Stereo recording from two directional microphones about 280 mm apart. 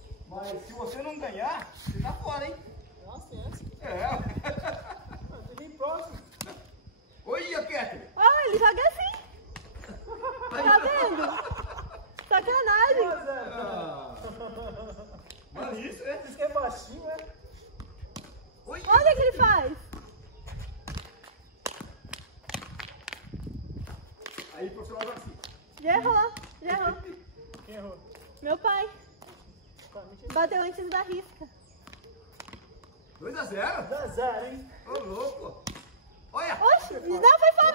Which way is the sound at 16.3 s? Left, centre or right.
Centre.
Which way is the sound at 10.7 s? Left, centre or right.
Right.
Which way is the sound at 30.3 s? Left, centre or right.
Right.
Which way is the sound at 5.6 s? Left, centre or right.
Centre.